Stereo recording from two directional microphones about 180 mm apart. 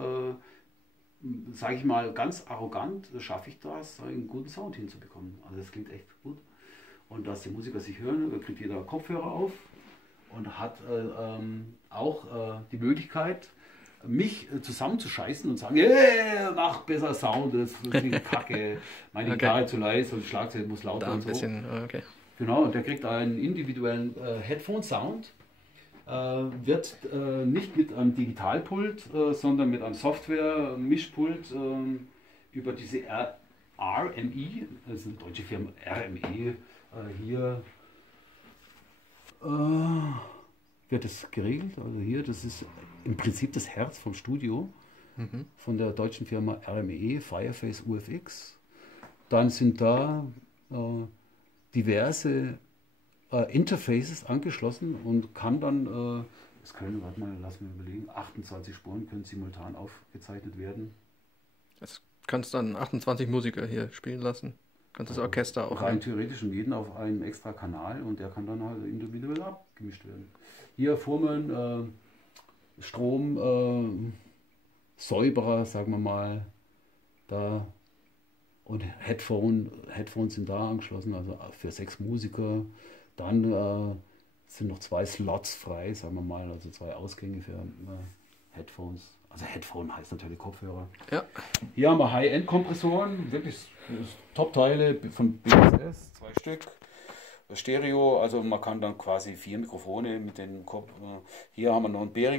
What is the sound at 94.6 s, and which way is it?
Speech, 50° left (ahead or behind).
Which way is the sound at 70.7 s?
15° left (ahead or behind).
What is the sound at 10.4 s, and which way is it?
Speech, 10° right (ahead or behind).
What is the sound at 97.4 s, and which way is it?
Speech, 35° left (ahead or behind).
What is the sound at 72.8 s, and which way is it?
Speech, 35° left (ahead or behind).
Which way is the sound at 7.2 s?
10° left (ahead or behind).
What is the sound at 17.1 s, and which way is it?
Speech, 15° right (ahead or behind).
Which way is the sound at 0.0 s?
10° left (ahead or behind).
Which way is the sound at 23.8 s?
50° right (ahead or behind).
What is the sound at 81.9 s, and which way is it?
Speech, 50° left (ahead or behind).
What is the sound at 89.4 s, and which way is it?
Speech, 35° left (ahead or behind).